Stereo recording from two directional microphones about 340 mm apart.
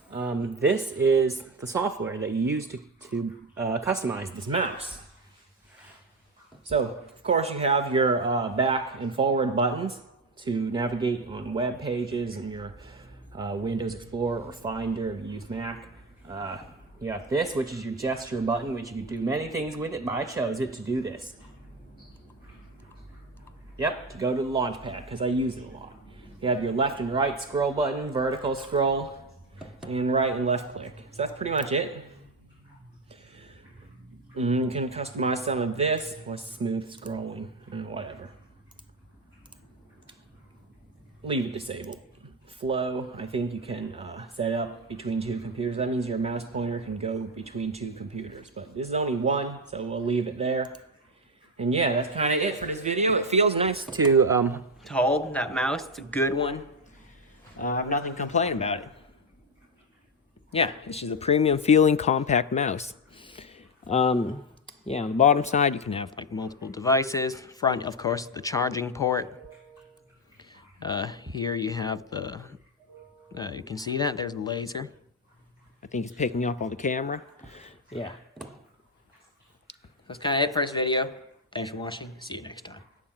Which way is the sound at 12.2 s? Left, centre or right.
Right.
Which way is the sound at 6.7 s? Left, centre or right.
Centre.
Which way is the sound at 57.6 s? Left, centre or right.
Left.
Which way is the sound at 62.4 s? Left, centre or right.
Centre.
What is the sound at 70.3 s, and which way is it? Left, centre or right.
A man's voice, centre.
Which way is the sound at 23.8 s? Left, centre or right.
Centre.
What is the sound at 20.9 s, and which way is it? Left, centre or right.
A man's voice, centre.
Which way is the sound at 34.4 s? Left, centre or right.
Centre.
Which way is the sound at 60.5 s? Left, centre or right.
Centre.